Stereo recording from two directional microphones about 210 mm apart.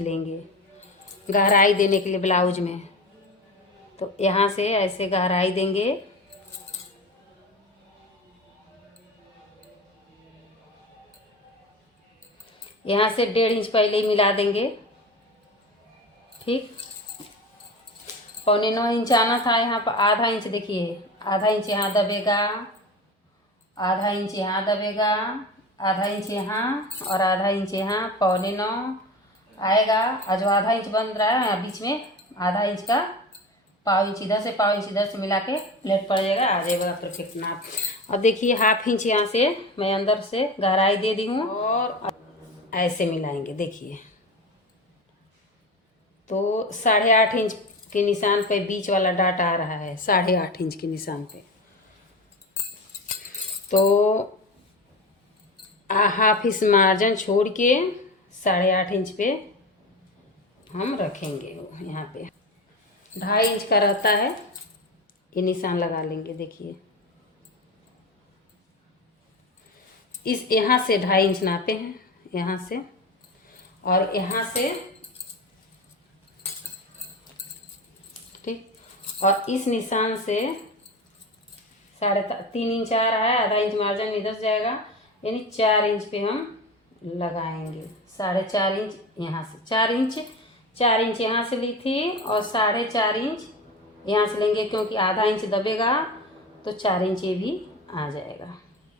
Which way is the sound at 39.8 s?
25° left (ahead or behind).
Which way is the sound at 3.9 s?
30° left (ahead or behind).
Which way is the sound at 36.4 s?
40° left (ahead or behind).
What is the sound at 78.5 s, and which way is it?
Speech, 35° left (ahead or behind).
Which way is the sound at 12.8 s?
25° left (ahead or behind).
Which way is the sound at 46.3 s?
35° left (ahead or behind).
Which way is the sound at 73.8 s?
45° left (ahead or behind).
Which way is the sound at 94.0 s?
20° left (ahead or behind).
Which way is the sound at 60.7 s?
35° left (ahead or behind).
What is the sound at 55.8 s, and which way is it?
A woman's voice, 40° left (ahead or behind).